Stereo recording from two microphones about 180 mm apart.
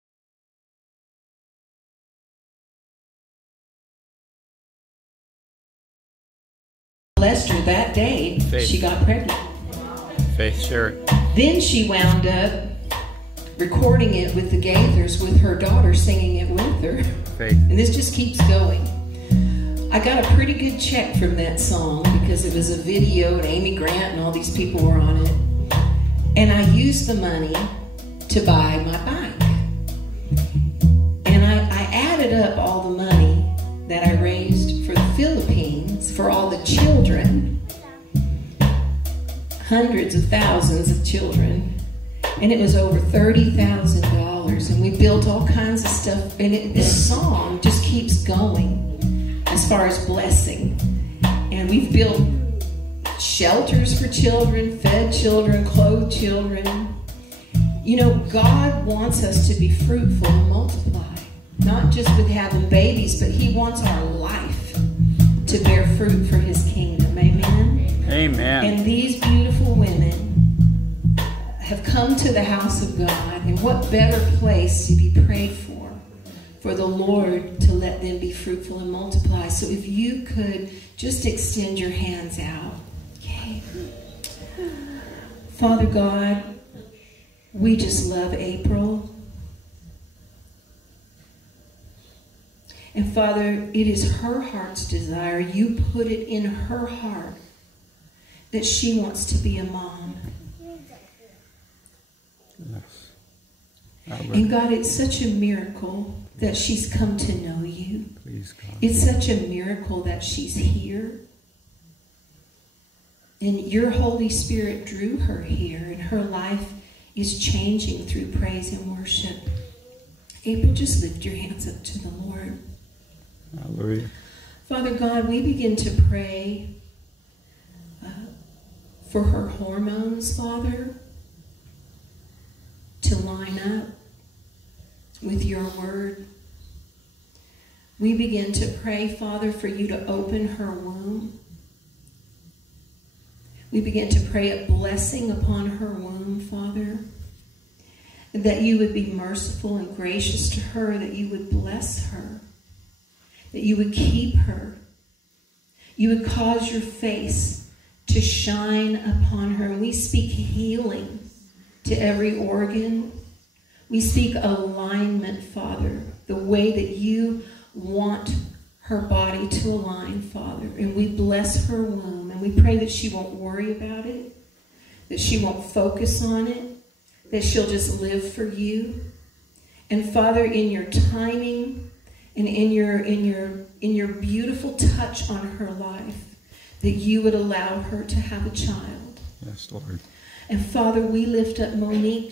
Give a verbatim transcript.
Lester that day. Faith. She got pregnant. Faith, sure. Then she wound up recording it with the Gaithers with her daughter singing it with her. Faith. And this just keeps going. I got a pretty good check from that song because it was a video and Amy Grant and all these people were on it. And I used the money to buy my bike. And I, I added up all the money that I raised for the Philippines, for all the children, hundreds of thousands of children, and it was over thirty thousand dollars, and we built all kinds of stuff, and it, this song just keeps going as far as blessing. And we've built shelters for children, fed children, clothed children. You know, God wants us to be fruitful and multiply. Not just with having babies, but He wants our life to bear fruit for His kingdom. Amen? Amen. And these beautiful women have come to the house of God. And what better place to be prayed for, for the Lord to let them be fruitful and multiply. So if you could just extend your hands out. Okay. Father God, we just love April. And Father, it is her heart's desire. You put it in her heart that she wants to be a mom. Yes. And God, it's such a miracle that she's come to know you. Please, God. It's such a miracle that she's here. And your Holy Spirit drew her here, and her life is changing through praise and worship. April, just lift your hands up to the Lord. Hallelujah. Father God, we begin to pray uh, for her hormones, Father, to line up with your word. We begin to pray, Father, for you to open her womb. We begin to pray a blessing upon her womb, Father, that you would be merciful and gracious to her, that you would bless her, that you would keep her. You would cause your face to shine upon her. And we speak healing to every organ. We speak alignment, Father, the way that you want her body to align, Father. And we bless her womb. And we pray that she won't worry about it, that she won't focus on it, that she'll just live for you. And Father, in your timing, and in your, in your, in your beautiful touch on her life, that you would allow her to have a child. Yes, Lord. And Father, we lift up Monique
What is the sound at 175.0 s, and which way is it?
A woman's voice, 60° left (ahead or behind).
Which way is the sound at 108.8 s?
65° left (ahead or behind).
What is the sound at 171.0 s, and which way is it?
A woman's voice, 65° left (ahead or behind).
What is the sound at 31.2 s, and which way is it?
Music, 60° left (ahead or behind).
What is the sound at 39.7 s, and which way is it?
Speech, 65° left (ahead or behind).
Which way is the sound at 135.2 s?
65° left (ahead or behind).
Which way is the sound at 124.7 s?
65° left (ahead or behind).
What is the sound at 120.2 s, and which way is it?
A woman's voice, 65° left (ahead or behind).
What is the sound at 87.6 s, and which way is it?
A woman's voice, 65° left (ahead or behind).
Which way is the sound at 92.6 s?
65° left (ahead or behind).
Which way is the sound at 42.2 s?
60° left (ahead or behind).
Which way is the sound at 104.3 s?
65° left (ahead or behind).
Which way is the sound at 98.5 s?
65° left (ahead or behind).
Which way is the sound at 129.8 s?
70° left (ahead or behind).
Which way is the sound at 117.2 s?
65° left (ahead or behind).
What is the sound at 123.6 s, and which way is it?
Speech, 20° left (ahead or behind).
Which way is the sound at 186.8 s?
60° left (ahead or behind).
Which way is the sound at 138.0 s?
65° left (ahead or behind).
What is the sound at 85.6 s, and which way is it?
A woman's voice, 65° left (ahead or behind).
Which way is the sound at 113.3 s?
65° left (ahead or behind).